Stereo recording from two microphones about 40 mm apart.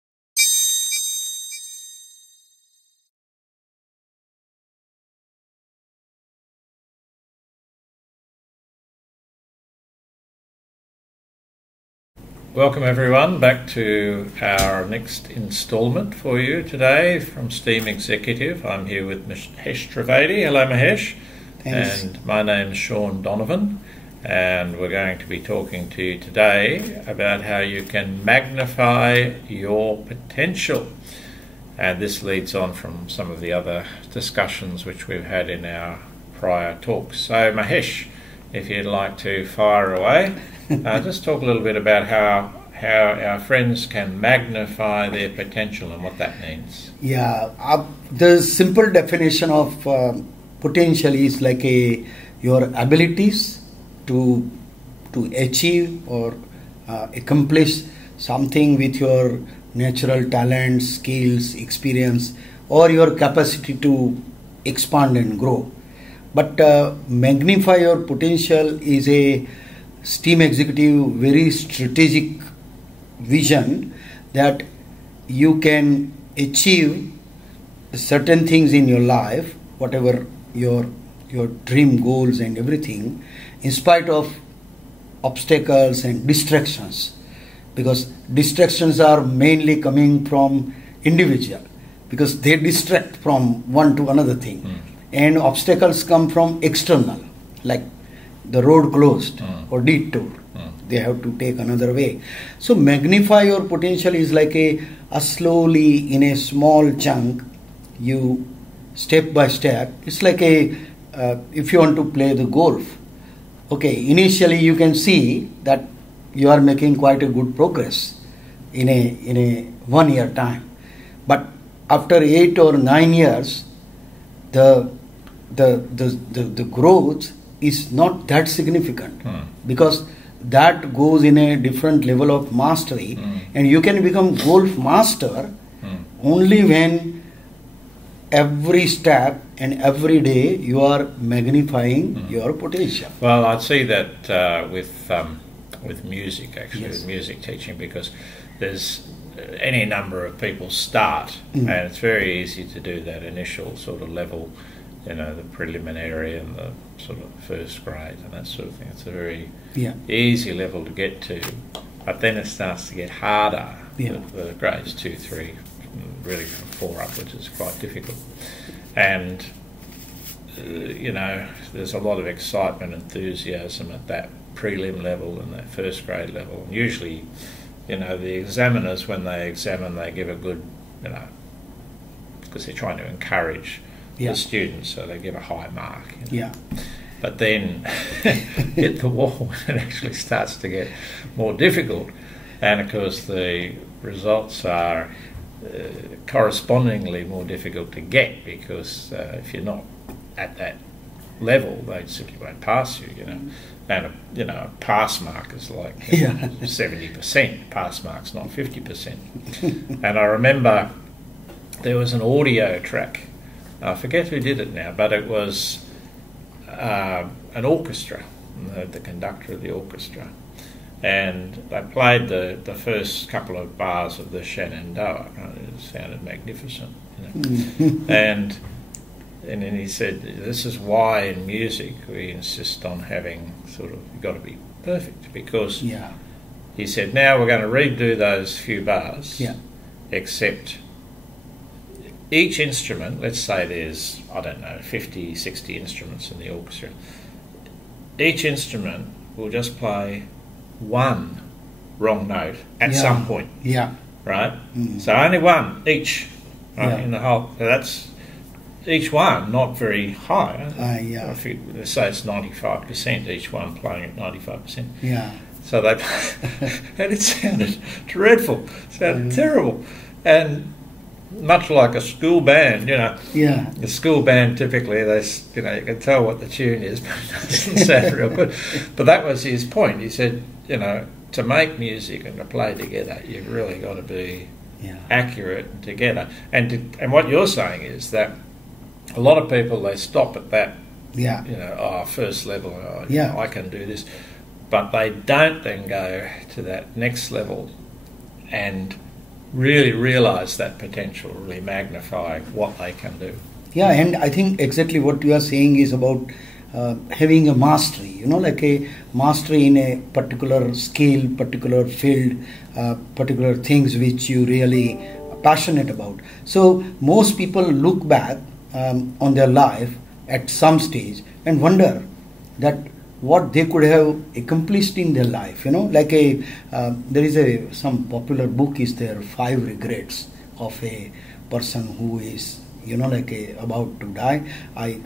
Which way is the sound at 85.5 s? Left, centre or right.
Centre.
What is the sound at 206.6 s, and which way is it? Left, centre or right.
Speech, centre.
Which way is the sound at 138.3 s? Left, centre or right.
Left.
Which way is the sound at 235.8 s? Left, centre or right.
Centre.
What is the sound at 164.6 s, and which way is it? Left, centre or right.
Speech, centre.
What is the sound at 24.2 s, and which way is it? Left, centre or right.
A man's voice, centre.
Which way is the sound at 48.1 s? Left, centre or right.
Centre.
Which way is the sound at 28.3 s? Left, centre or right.
Right.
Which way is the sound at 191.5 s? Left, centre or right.
Centre.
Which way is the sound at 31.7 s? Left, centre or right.
Centre.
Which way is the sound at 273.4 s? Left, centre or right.
Centre.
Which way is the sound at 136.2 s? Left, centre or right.
Centre.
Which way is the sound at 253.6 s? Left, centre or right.
Centre.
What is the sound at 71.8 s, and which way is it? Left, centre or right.
Speech, centre.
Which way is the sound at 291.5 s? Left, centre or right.
Centre.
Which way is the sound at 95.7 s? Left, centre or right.
Centre.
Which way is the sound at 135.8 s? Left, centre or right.
Centre.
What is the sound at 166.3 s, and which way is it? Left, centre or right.
Speech, left.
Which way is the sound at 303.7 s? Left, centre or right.
Centre.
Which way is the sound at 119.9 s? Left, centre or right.
Centre.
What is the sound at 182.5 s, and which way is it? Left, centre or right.
Speech, centre.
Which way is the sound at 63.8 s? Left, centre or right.
Left.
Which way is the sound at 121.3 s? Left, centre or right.
Left.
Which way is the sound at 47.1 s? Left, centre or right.
Left.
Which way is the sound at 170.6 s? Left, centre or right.
Centre.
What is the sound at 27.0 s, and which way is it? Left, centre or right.
Speech, centre.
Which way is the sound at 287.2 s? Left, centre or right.
Centre.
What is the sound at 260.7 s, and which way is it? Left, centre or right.
Speech, centre.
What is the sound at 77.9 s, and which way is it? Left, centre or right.
Speech, centre.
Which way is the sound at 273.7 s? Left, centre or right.
Centre.